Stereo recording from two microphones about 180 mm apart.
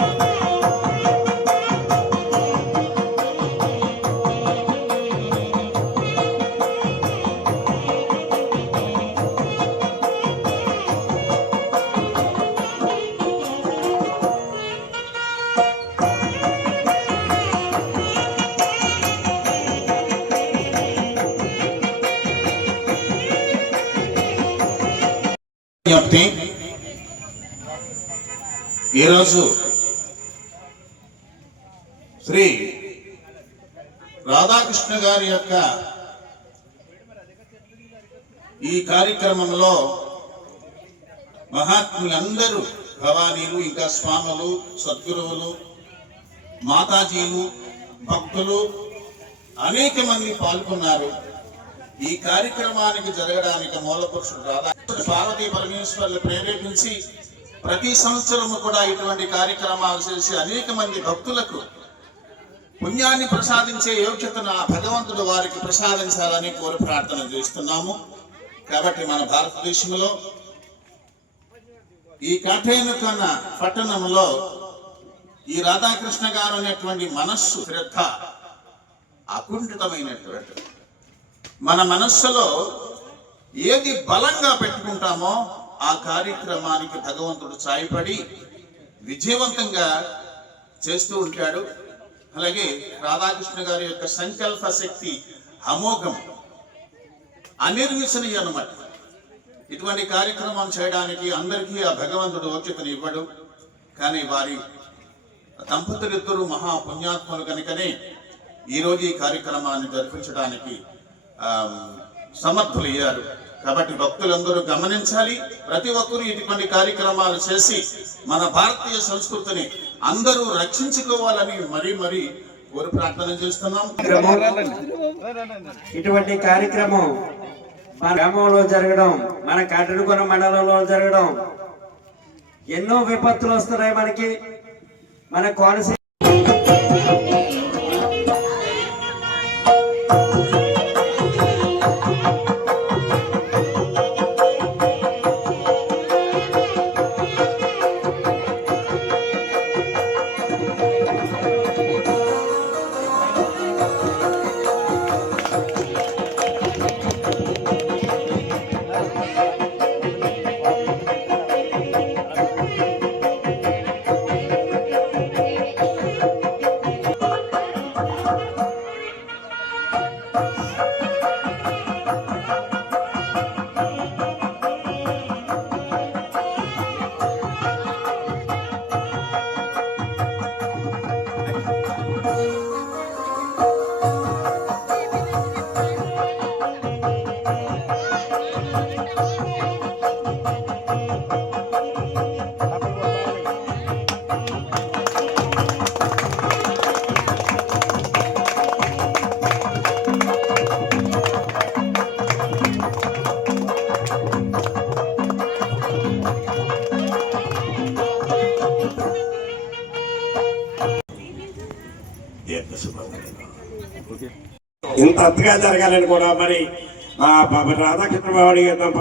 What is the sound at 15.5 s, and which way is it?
Music, 20° right (ahead or behind).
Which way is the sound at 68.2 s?
75° left (ahead or behind).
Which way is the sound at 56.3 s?
45° right (ahead or behind).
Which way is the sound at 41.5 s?
35° right (ahead or behind).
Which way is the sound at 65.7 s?
55° left (ahead or behind).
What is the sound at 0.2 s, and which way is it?
Music, 10° right (ahead or behind).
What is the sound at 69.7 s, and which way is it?
A man's voice, 75° left (ahead or behind).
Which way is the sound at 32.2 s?
30° right (ahead or behind).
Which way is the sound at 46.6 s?
40° right (ahead or behind).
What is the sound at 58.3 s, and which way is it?
A man's voice, 15° right (ahead or behind).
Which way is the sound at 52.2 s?
50° right (ahead or behind).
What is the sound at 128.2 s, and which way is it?
A man's voice, 55° left (ahead or behind).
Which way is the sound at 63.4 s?
30° left (ahead or behind).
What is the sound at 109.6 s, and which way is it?
A man's voice, 10° right (ahead or behind).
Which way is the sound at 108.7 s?
10° right (ahead or behind).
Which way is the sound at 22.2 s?
75° left (ahead or behind).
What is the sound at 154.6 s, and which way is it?
Music, 70° left (ahead or behind).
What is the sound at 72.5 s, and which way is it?
Speech, 45° left (ahead or behind).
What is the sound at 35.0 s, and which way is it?
A man's voice, 35° right (ahead or behind).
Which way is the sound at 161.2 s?
60° left (ahead or behind).